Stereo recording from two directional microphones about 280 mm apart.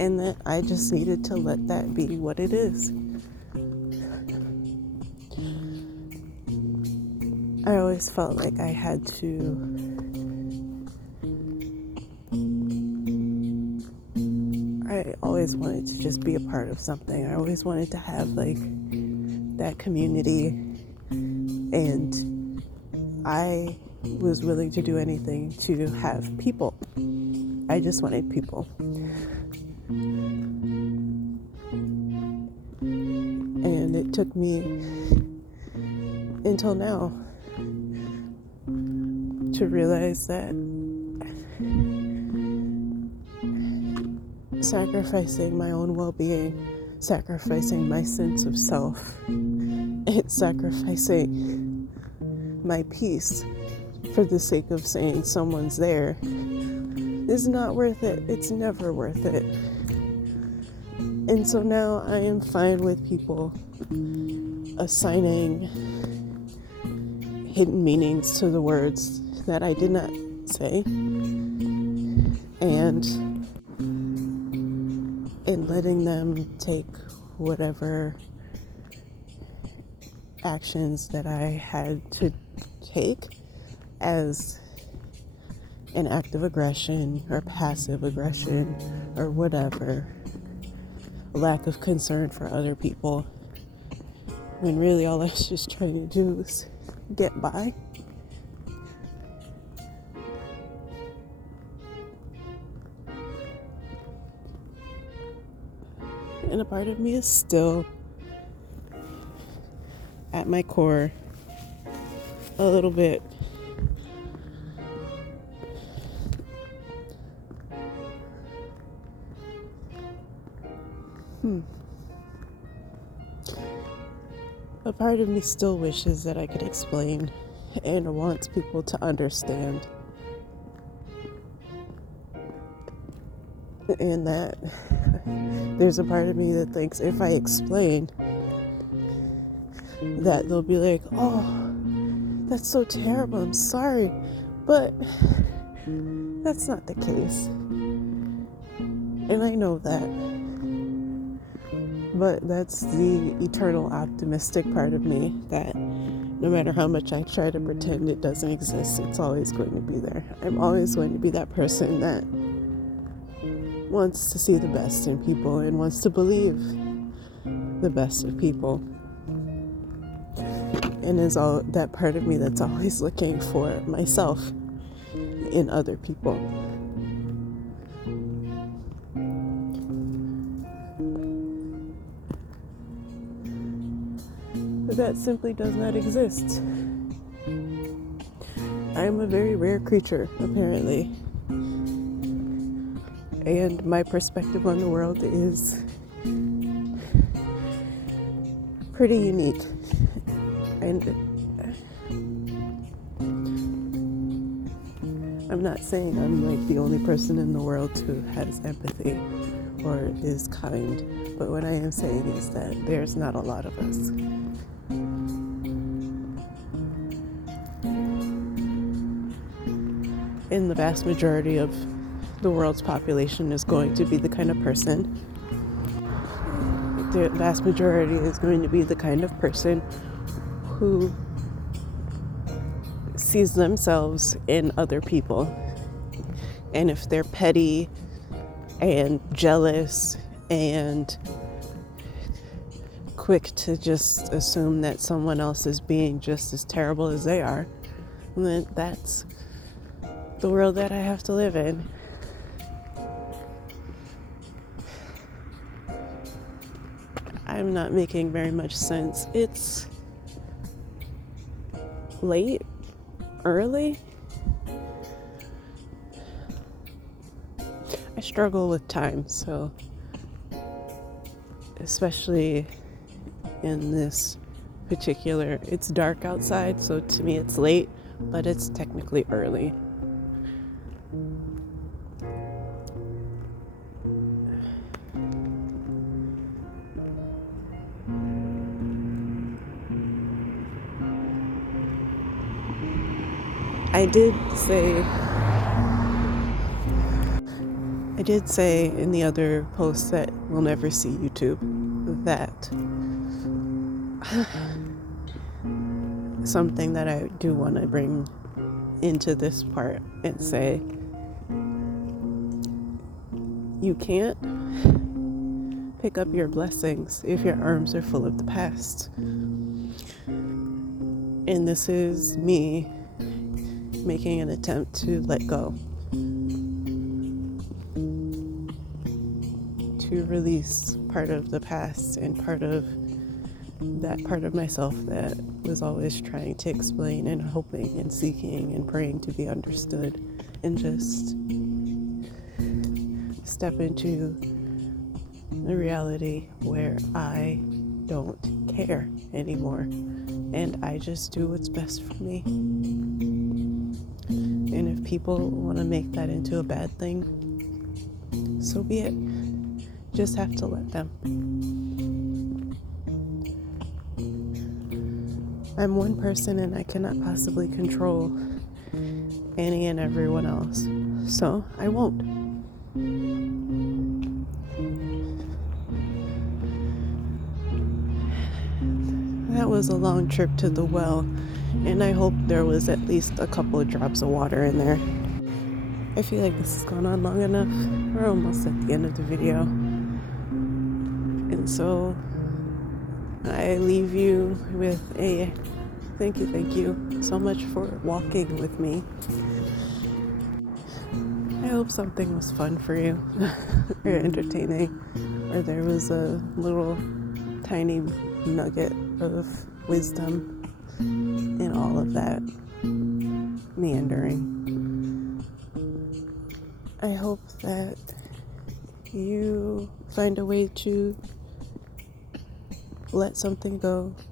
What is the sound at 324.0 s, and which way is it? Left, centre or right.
Speech, centre.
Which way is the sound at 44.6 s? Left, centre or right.
Centre.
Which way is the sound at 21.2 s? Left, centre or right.
Centre.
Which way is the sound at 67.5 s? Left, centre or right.
Centre.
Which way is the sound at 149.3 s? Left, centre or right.
Centre.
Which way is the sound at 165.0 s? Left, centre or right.
Centre.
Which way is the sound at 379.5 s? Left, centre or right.
Centre.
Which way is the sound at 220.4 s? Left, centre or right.
Centre.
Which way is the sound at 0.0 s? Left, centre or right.
Centre.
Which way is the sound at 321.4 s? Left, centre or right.
Centre.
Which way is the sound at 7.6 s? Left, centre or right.
Centre.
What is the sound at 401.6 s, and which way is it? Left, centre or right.
A woman's voice, centre.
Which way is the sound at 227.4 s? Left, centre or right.
Centre.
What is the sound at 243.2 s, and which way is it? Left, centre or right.
Speech, centre.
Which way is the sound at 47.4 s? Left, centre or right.
Centre.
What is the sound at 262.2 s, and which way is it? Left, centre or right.
Speech, centre.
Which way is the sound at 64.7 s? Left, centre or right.
Centre.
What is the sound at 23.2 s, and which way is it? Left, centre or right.
Speech, centre.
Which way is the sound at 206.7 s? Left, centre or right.
Centre.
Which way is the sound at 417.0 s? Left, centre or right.
Centre.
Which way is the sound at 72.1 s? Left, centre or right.
Centre.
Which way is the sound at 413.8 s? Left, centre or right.
Centre.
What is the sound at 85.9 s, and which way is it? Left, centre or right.
A woman's voice, centre.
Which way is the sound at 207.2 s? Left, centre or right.
Centre.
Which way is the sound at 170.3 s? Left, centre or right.
Centre.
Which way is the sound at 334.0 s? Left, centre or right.
Centre.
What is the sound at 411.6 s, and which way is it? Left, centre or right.
Speech, centre.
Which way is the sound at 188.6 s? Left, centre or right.
Centre.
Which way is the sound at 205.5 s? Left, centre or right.
Centre.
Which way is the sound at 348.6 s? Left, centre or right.
Centre.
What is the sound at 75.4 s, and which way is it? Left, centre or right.
A woman's voice, centre.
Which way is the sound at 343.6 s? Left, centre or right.
Centre.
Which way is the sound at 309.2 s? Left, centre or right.
Centre.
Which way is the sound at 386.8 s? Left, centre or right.
Centre.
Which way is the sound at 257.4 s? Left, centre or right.
Centre.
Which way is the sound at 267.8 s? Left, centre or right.
Centre.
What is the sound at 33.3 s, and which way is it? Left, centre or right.
Speech, centre.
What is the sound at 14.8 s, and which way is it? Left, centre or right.
Speech, centre.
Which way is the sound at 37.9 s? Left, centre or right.
Centre.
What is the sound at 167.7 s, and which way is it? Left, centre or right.
Speech, centre.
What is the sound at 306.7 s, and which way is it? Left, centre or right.
Speech, centre.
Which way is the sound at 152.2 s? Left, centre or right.
Centre.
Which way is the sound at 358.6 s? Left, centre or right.
Centre.